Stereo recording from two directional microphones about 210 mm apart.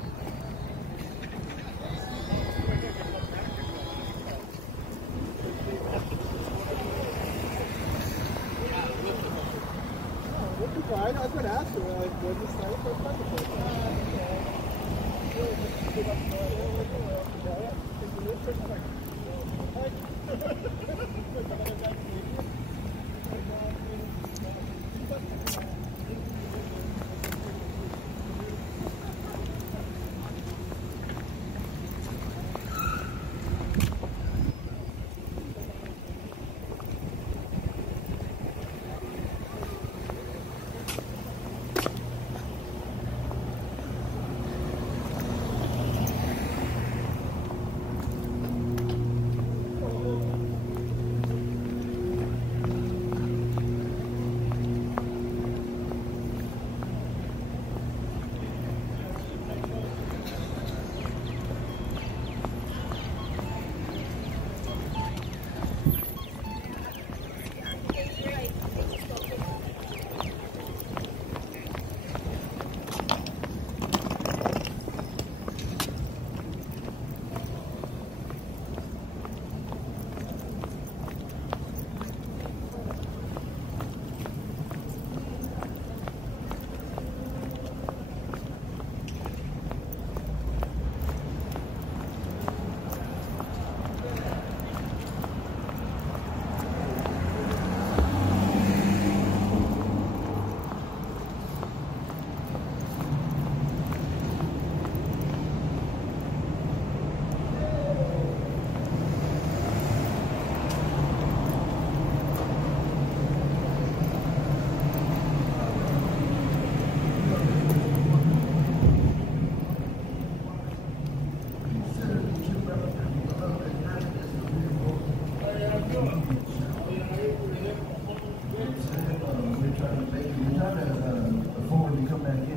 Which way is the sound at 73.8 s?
25° left (ahead or behind).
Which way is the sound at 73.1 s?
30° left (ahead or behind).